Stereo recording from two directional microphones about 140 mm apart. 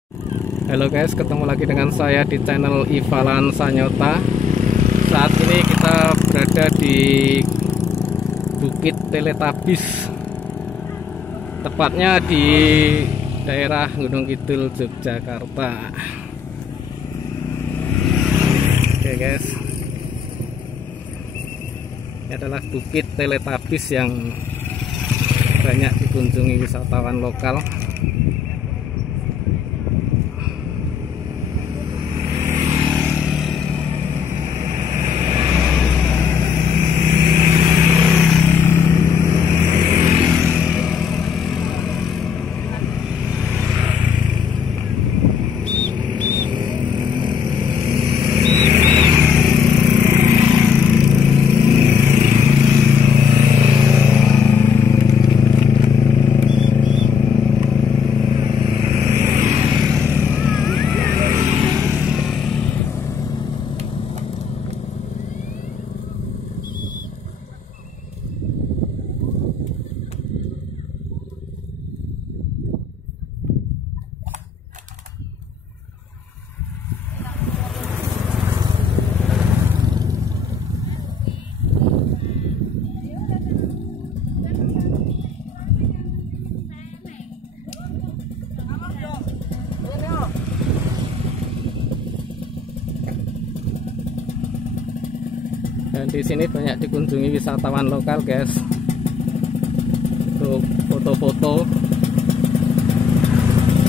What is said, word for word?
Halo guys, ketemu lagi dengan saya di channel Ivalan Sanyota. Saat ini kita berada di Bukit Teletabis, tepatnya di daerah Gunung Kidul, Yogyakarta. Oke guys, ini adalah Bukit Teletabis yang banyak dikunjungi wisatawan lokal. Dan di sini banyak dikunjungi wisatawan lokal guys, untuk foto-foto.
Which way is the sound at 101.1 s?
45° left (ahead or behind).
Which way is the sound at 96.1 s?
Centre (ahead or behind).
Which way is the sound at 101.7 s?
45° left (ahead or behind).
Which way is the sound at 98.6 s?
55° left (ahead or behind).